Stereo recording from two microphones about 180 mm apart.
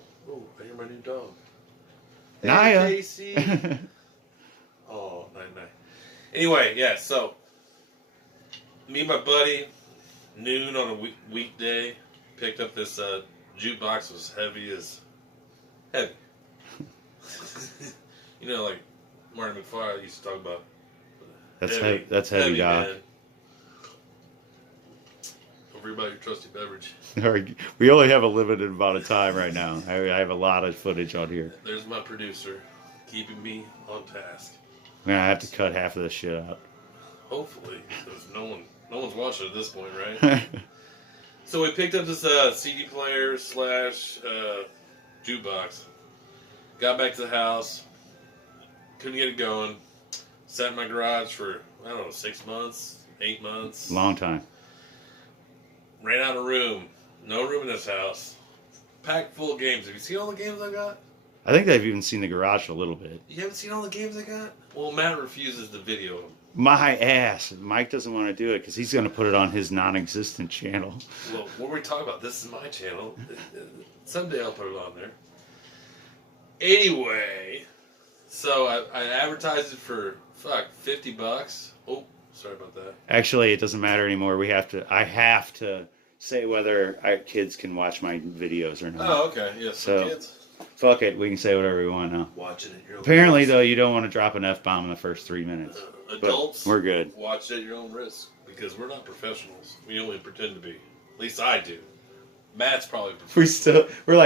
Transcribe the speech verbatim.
Oh, I hear my new dog. Hey, Naya. Casey. Oh, night night. Anyway, yeah, so me and my buddy, noon on a week, weekday, picked up this uh, jukebox. It was heavy as heavy. You know, like Martin McFly used to talk about. That's heavy. heavy that's heavy, heavy guy. Man. Don't worry about your trusty beverage. We only have a limited amount of time right now. I, I have a lot of footage on here. There's my producer, keeping me on task. Man, I have to cut half of this shit out. Hopefully, because no one, no one's watching at this point, right? So we picked up this uh, C D player slash uh, jukebox. Got back to the house. Couldn't get it going. Sat in my garage for, I don't know, six months, eight months. Long time. Ran out of room. No room in this house. Packed full of games. Have you seen all the games I got? I think they've even seen the garage a little bit. You haven't seen all the games I got? Well, Matt refuses to video them. My ass. Mike doesn't want to do it because he's going to put it on his non-existent channel. Well, what are we talking about? This is my channel. Someday I'll put it on there. Anyway, so I, I advertised it for, fuck, fifty bucks. Oh, sorry about that. Actually, it doesn't matter anymore. We have to, I have to say whether our kids can watch my videos or not. Oh, okay. Yes, so, kids. Fuck it, we can say whatever we want now. Watching it, your own Apparently, risk. Though, you don't want to drop an F-bomb in the first three minutes. Uh, adults, we're good. Watch it at your own risk, because we're not professionals. We only pretend to be. At least I do. Matt's probably professional. We still, we're like.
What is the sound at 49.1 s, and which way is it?
Speech, 15° left (ahead or behind).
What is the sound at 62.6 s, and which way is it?
Speech, 50° right (ahead or behind).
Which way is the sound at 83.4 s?
50° right (ahead or behind).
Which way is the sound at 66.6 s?
50° right (ahead or behind).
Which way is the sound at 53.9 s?
55° right (ahead or behind).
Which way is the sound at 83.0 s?
55° right (ahead or behind).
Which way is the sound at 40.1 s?
50° right (ahead or behind).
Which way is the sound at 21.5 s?
50° right (ahead or behind).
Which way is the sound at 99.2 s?
15° left (ahead or behind).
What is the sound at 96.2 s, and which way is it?
Speech, 50° right (ahead or behind).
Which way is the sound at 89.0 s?
25° left (ahead or behind).